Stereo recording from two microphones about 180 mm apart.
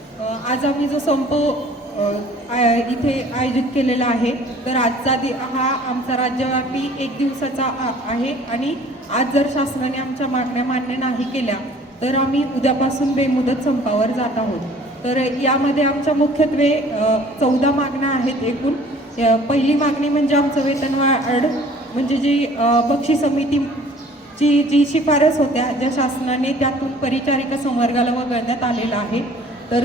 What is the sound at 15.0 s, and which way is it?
A woman's voice, 40° left (ahead or behind).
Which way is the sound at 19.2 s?
40° left (ahead or behind).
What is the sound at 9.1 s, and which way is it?
A woman's voice, 40° left (ahead or behind).